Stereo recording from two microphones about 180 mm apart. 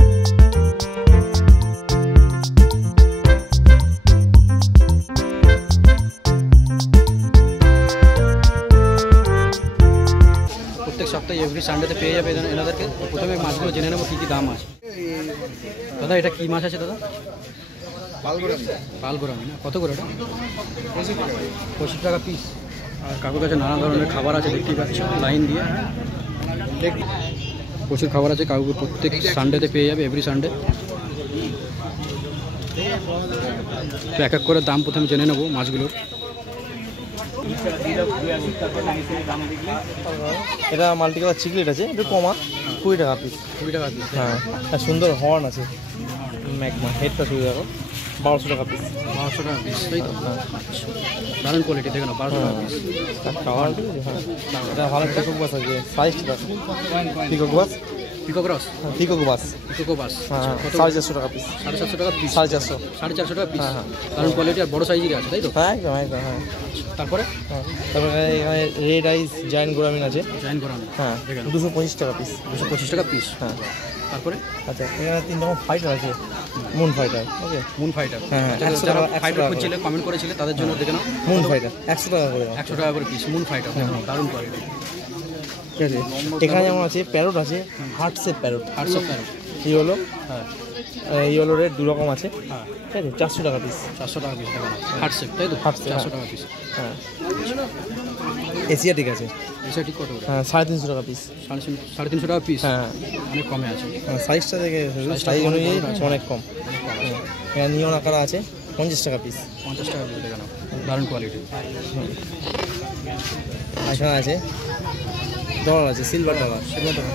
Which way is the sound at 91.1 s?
35° left (ahead or behind).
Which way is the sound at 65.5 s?
25° left (ahead or behind).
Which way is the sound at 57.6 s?
25° left (ahead or behind).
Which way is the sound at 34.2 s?
10° right (ahead or behind).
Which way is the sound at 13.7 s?
10° left (ahead or behind).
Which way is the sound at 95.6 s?
25° left (ahead or behind).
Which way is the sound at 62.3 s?
20° left (ahead or behind).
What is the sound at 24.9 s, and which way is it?
Speech, 15° right (ahead or behind).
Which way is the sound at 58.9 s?
25° left (ahead or behind).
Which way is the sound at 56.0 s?
35° left (ahead or behind).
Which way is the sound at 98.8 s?
35° left (ahead or behind).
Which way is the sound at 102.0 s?
Centre (ahead or behind).